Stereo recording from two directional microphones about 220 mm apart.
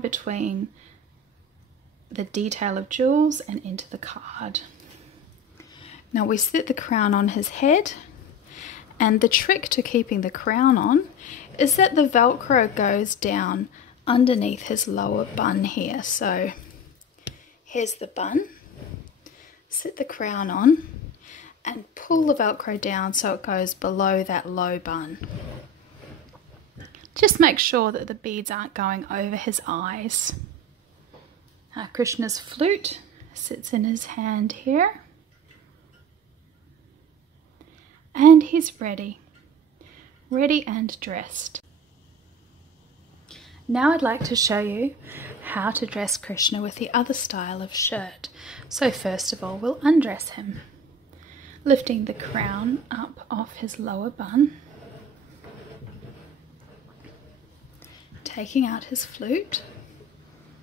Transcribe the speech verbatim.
between the detail of jewels and into the card. Now we sit the crown on his head, and the trick to keeping the crown on is that the Velcro goes down underneath his lower bun here. So here's the bun, sit the crown on and pull the Velcro down so it goes below that low bun. Just make sure that the beads aren't going over his eyes. Uh, Krishna's flute sits in his hand here. And he's ready. Ready and dressed. Now I'd like to show you how to dress Krishna with the other style of shirt. So first of all, we'll undress him, lifting the crown up off his lower bun, taking out his flute,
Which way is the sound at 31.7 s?
15° right (ahead or behind).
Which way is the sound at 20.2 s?
35° left (ahead or behind).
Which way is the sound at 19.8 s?
40° left (ahead or behind).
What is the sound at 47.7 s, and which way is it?
Speech, 10° left (ahead or behind).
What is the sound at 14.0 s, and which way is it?
A woman's voice, 25° left (ahead or behind).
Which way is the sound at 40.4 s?
35° right (ahead or behind).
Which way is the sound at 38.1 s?
35° right (ahead or behind).